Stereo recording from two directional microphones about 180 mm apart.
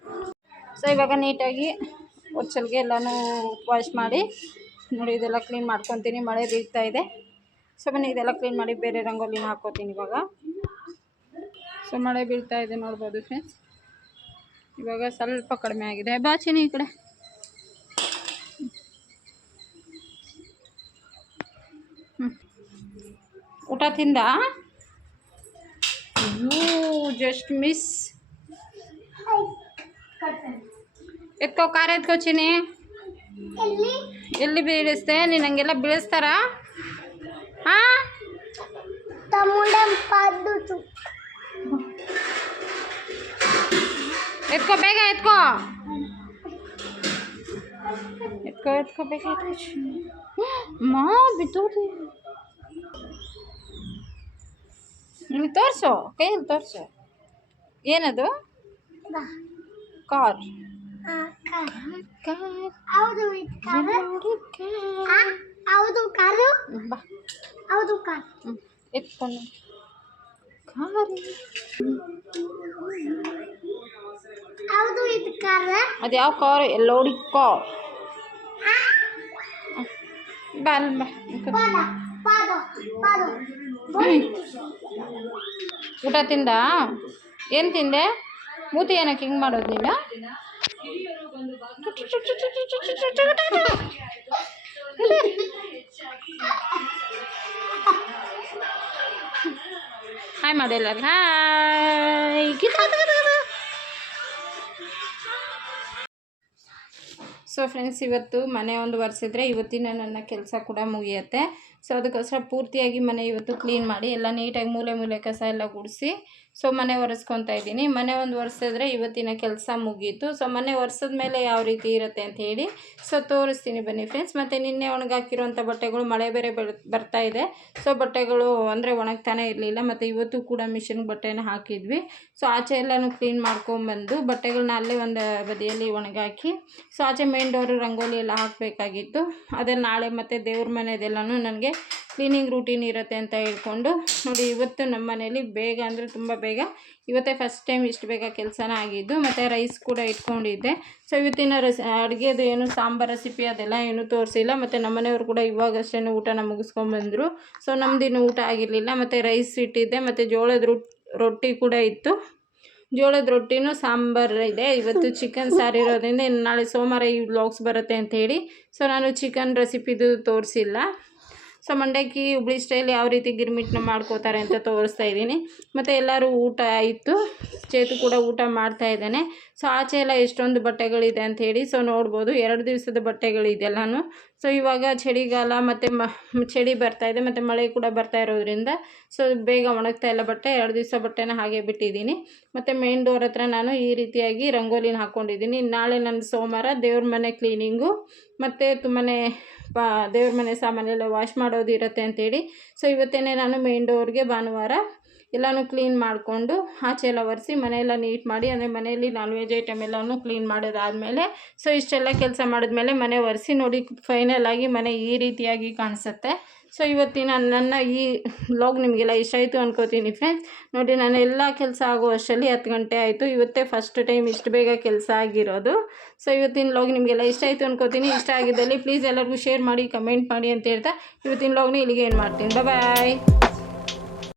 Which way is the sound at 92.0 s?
Centre (ahead or behind).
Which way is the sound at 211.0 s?
10° right (ahead or behind).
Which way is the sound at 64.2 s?
Centre (ahead or behind).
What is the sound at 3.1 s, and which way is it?
A woman's voice, 10° right (ahead or behind).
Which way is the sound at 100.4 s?
5° right (ahead or behind).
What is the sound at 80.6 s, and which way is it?
A woman's voice, 5° left (ahead or behind).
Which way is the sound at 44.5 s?
5° left (ahead or behind).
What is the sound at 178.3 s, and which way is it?
A woman's voice, 5° right (ahead or behind).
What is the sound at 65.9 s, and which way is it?
A child's voice, 35° left (ahead or behind).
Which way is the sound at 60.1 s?
Centre (ahead or behind).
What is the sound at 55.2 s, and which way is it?
Speech, centre (ahead or behind).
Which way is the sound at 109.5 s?
30° right (ahead or behind).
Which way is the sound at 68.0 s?
10° left (ahead or behind).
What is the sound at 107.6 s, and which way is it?
A woman's voice, 15° right (ahead or behind).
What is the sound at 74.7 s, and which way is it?
A child's voice, 10° right (ahead or behind).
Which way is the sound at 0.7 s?
Centre (ahead or behind).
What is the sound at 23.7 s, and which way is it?
A woman's voice, centre (ahead or behind).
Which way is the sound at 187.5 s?
10° right (ahead or behind).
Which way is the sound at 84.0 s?
Centre (ahead or behind).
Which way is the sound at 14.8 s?
Centre (ahead or behind).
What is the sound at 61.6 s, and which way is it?
Speech, 5° left (ahead or behind).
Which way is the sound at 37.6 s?
5° left (ahead or behind).